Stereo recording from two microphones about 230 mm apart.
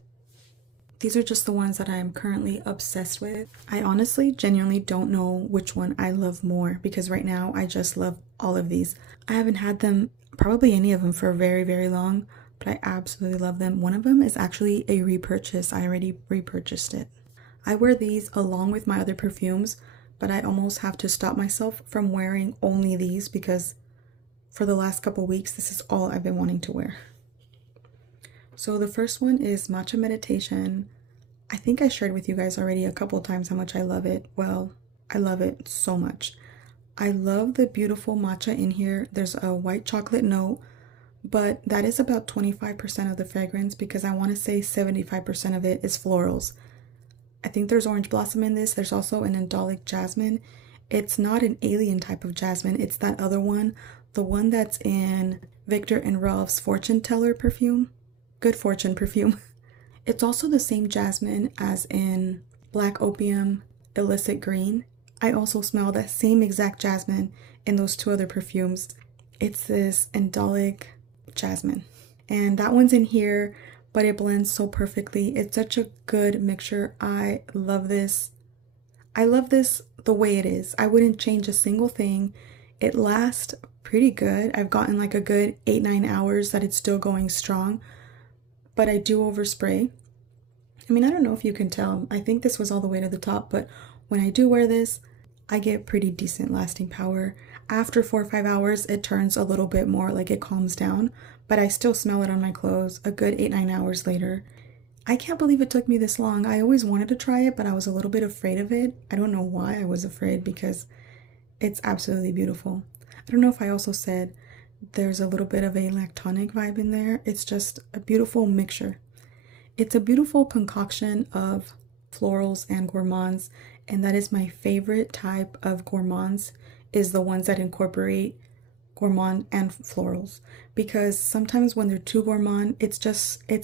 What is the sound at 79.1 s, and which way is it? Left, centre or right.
Speech, right.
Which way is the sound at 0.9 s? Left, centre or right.
Right.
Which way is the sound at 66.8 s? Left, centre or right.
Right.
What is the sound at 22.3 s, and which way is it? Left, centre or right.
Speech, right.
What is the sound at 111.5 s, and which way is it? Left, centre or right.
Speech, right.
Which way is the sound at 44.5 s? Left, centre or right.
Right.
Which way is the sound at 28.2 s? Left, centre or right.
Right.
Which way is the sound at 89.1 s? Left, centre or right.
Right.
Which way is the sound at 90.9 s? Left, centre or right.
Right.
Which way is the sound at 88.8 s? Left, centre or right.
Right.